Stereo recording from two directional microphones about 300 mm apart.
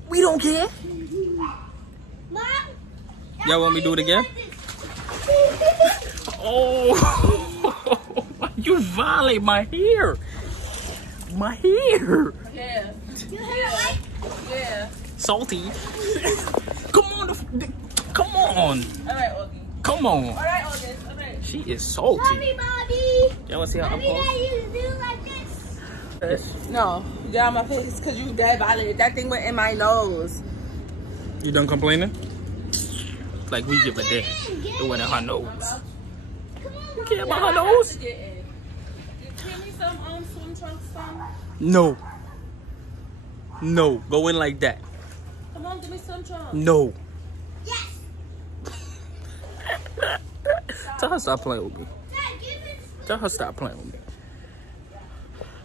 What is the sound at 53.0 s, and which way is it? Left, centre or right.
Speech, centre.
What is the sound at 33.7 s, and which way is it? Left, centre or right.
A child's voice, centre.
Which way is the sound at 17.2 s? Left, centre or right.
Centre.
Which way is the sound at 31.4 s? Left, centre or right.
Centre.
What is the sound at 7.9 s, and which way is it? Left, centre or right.
Speech, centre.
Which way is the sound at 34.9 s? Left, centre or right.
Centre.